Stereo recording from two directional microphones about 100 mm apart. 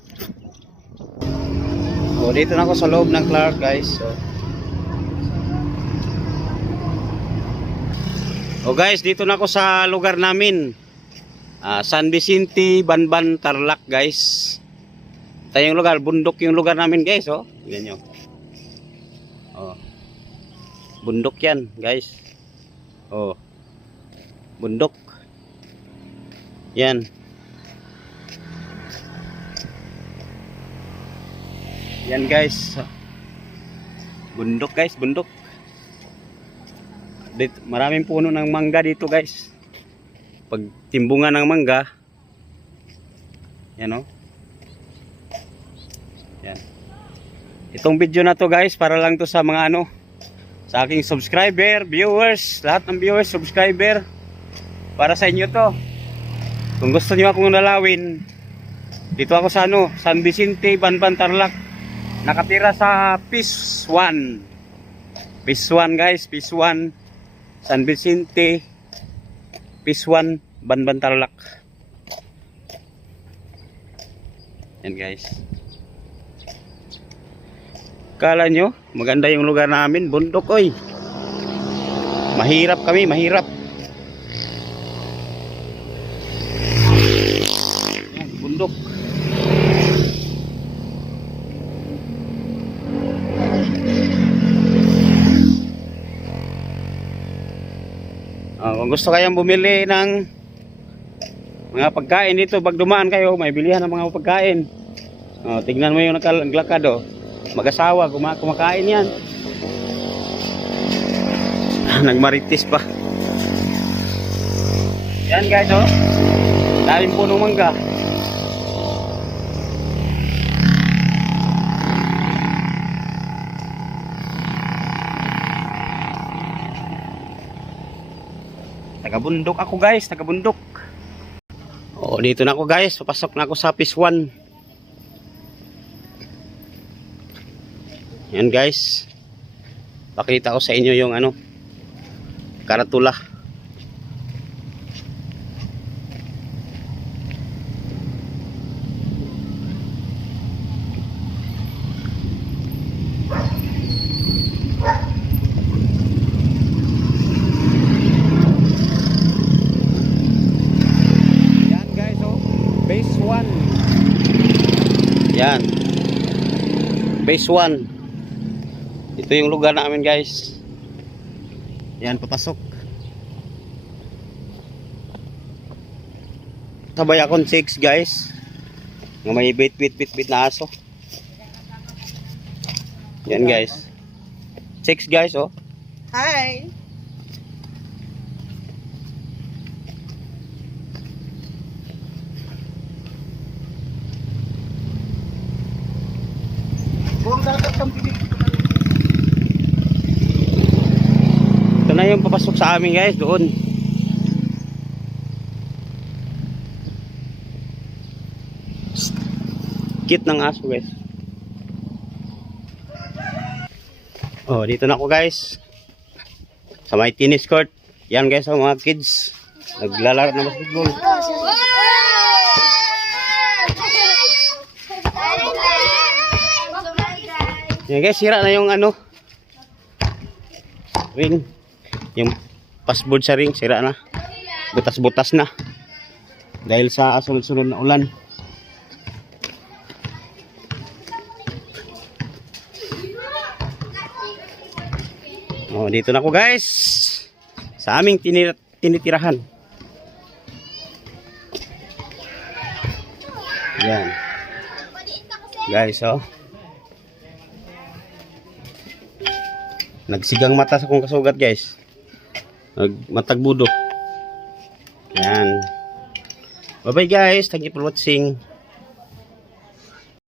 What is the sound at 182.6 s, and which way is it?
Biting, 75° right (ahead or behind).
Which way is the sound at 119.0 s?
20° right (ahead or behind).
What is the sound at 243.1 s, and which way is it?
Children playing, 30° left (ahead or behind).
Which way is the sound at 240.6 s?
25° left (ahead or behind).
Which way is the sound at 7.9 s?
20° right (ahead or behind).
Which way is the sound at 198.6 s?
25° left (ahead or behind).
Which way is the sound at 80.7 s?
25° left (ahead or behind).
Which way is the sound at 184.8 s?
20° left (ahead or behind).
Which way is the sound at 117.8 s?
30° left (ahead or behind).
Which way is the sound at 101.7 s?
10° left (ahead or behind).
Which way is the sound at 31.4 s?
75° right (ahead or behind).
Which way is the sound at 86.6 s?
20° left (ahead or behind).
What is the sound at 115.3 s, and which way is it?
Speech, 5° right (ahead or behind).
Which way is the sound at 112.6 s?
20° left (ahead or behind).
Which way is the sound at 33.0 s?
15° left (ahead or behind).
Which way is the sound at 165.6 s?
Centre (ahead or behind).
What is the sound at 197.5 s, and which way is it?
Vehicle, centre (ahead or behind).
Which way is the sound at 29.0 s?
25° left (ahead or behind).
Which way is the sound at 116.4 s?
35° left (ahead or behind).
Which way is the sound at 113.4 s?
30° left (ahead or behind).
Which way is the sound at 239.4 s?
25° left (ahead or behind).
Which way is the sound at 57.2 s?
10° left (ahead or behind).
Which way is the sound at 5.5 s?
15° right (ahead or behind).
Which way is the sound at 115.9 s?
20° left (ahead or behind).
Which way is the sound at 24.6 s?
25° right (ahead or behind).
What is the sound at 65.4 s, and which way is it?
Speech, 15° left (ahead or behind).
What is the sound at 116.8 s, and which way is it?
Speech, centre (ahead or behind).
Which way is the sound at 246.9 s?
5° left (ahead or behind).